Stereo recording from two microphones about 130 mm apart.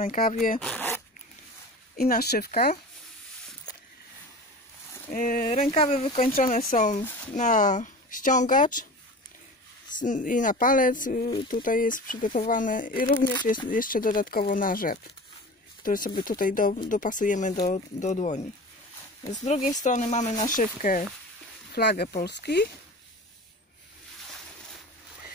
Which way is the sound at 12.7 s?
90° left.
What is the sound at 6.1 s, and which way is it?
Speech, 80° left.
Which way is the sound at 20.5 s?
85° left.